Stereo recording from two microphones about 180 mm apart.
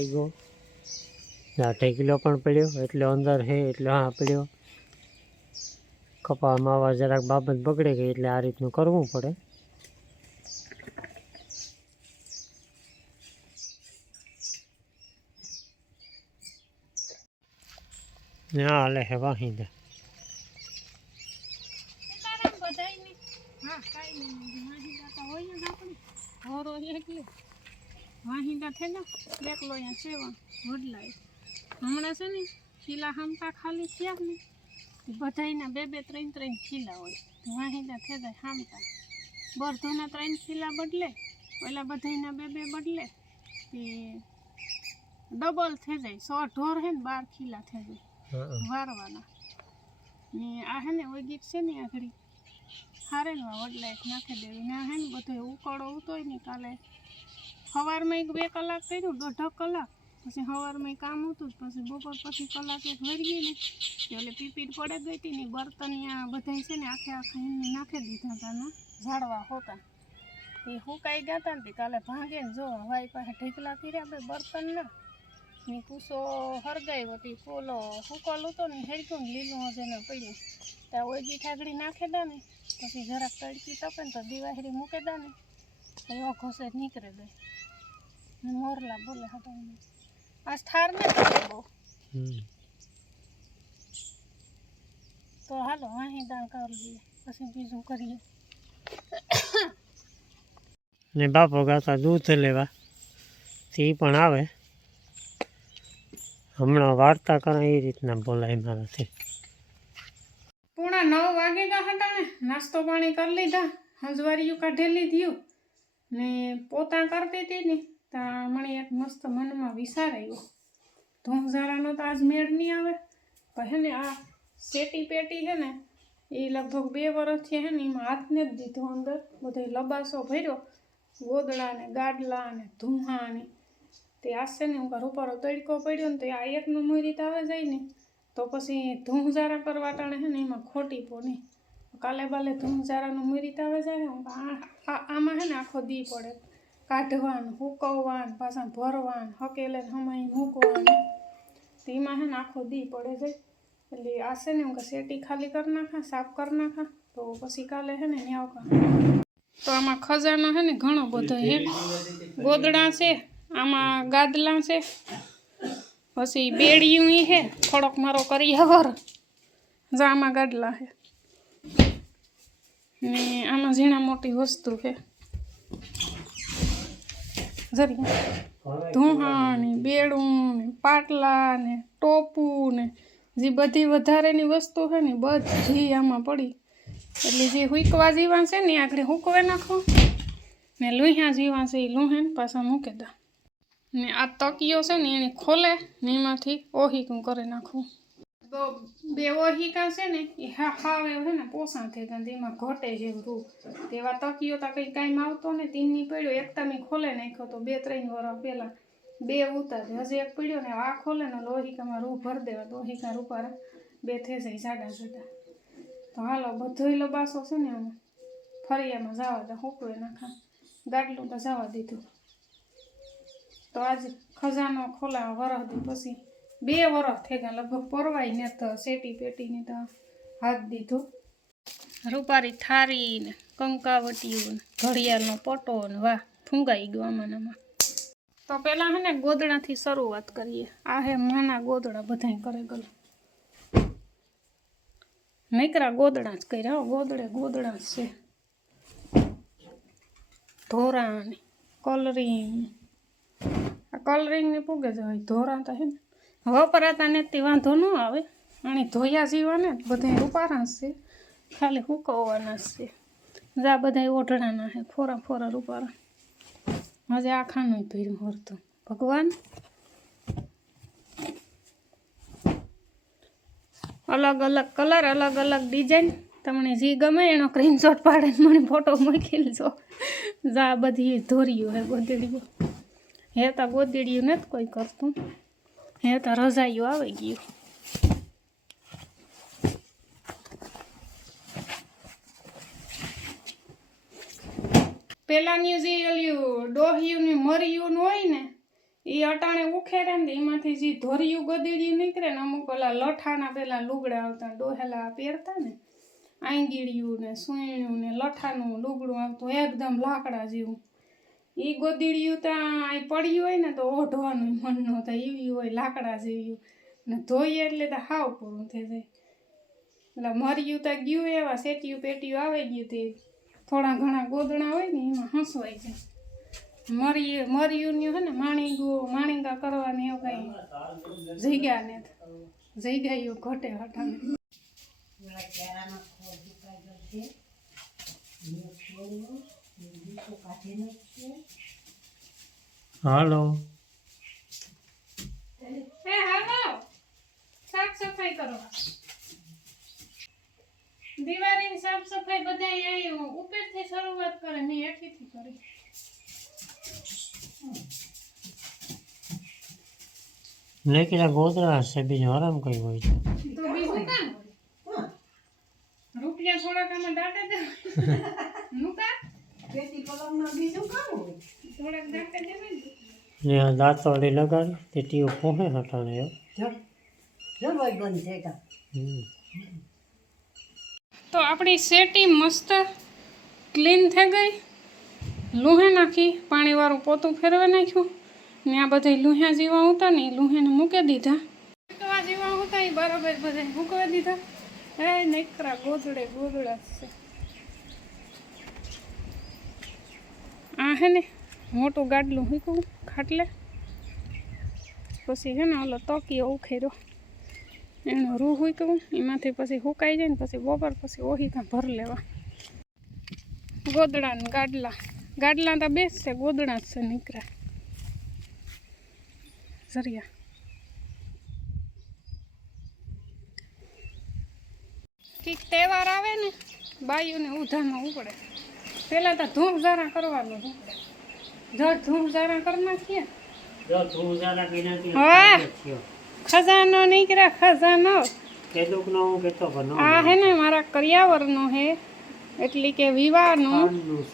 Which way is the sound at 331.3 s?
5° left (ahead or behind).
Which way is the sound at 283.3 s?
10° right (ahead or behind).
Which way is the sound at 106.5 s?
5° left (ahead or behind).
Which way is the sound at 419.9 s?
5° left (ahead or behind).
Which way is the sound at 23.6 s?
40° left (ahead or behind).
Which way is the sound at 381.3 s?
Centre (ahead or behind).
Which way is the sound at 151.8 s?
Centre (ahead or behind).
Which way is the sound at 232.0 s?
10° right (ahead or behind).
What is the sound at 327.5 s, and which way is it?
Speech, centre (ahead or behind).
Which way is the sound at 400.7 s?
Centre (ahead or behind).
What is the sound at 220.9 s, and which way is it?
Speech, 5° left (ahead or behind).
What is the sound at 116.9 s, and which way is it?
Speech, 5° left (ahead or behind).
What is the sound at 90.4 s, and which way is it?
Speech, 10° left (ahead or behind).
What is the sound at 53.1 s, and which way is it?
Speech, 5° left (ahead or behind).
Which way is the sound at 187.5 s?
10° right (ahead or behind).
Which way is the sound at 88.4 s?
10° left (ahead or behind).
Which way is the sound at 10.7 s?
60° right (ahead or behind).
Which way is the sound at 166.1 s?
Centre (ahead or behind).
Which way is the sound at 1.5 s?
5° right (ahead or behind).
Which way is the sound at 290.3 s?
5° left (ahead or behind).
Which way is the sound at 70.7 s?
10° left (ahead or behind).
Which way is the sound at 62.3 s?
30° right (ahead or behind).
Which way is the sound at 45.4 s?
Centre (ahead or behind).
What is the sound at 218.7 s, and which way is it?
Speech, 5° left (ahead or behind).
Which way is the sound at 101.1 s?
5° left (ahead or behind).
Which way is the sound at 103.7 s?
5° left (ahead or behind).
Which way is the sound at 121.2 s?
10° left (ahead or behind).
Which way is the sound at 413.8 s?
5° left (ahead or behind).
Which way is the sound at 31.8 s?
5° left (ahead or behind).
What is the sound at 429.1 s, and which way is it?
Speech, 10° left (ahead or behind).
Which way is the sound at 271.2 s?
25° right (ahead or behind).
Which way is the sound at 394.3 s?
10° left (ahead or behind).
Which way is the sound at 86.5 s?
10° left (ahead or behind).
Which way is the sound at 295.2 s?
Centre (ahead or behind).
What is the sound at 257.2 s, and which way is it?
Speech, 10° right (ahead or behind).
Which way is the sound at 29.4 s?
10° left (ahead or behind).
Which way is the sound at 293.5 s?
20° right (ahead or behind).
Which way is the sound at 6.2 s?
Centre (ahead or behind).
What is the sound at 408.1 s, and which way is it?
Speech, 5° left (ahead or behind).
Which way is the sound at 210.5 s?
10° left (ahead or behind).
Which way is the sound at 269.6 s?
15° left (ahead or behind).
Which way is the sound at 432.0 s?
10° left (ahead or behind).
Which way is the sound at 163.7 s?
Centre (ahead or behind).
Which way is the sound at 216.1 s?
5° left (ahead or behind).